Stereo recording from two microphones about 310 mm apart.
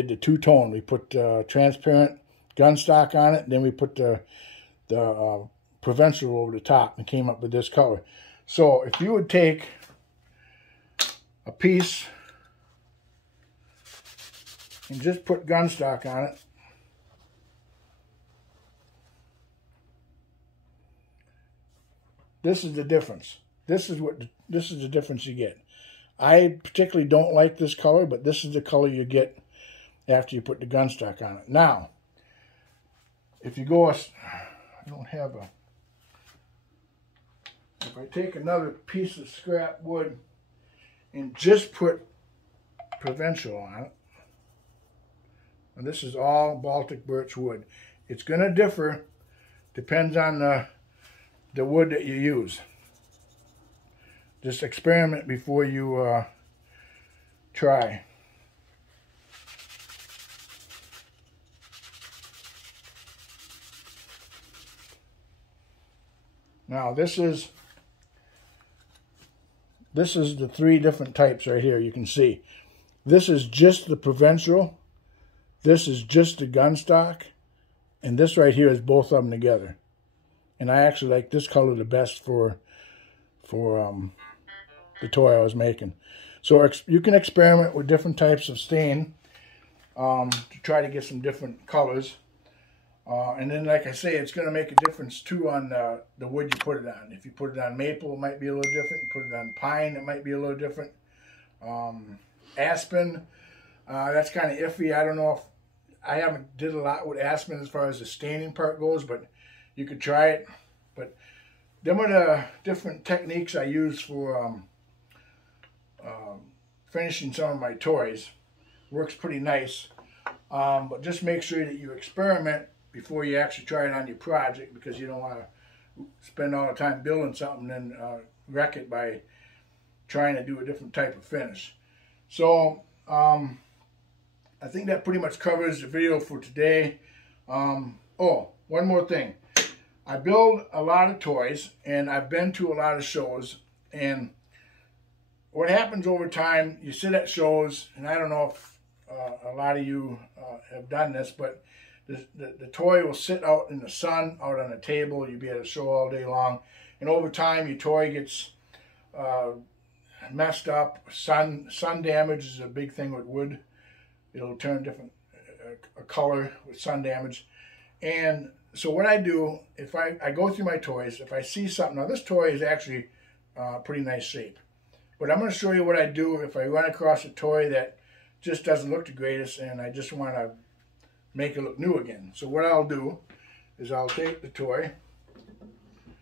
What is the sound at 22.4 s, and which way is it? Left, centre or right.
Speech, centre.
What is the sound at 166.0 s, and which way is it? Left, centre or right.
Speech, centre.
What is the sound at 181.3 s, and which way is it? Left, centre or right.
Speech, centre.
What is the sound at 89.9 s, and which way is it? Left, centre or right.
Speech, centre.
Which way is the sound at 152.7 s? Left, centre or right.
Centre.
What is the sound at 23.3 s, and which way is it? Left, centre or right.
Speech, centre.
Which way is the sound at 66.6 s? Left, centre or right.
Centre.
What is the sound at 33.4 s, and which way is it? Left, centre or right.
Speech, centre.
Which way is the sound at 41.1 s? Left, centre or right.
Centre.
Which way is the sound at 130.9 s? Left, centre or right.
Centre.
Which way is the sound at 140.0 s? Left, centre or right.
Centre.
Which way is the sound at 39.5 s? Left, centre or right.
Centre.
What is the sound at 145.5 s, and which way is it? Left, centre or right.
Speech, centre.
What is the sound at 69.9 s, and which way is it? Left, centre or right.
Speech, centre.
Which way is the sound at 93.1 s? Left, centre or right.
Centre.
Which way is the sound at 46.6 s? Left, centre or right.
Centre.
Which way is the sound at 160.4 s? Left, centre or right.
Centre.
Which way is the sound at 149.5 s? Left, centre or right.
Centre.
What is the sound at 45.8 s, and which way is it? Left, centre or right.
Speech, centre.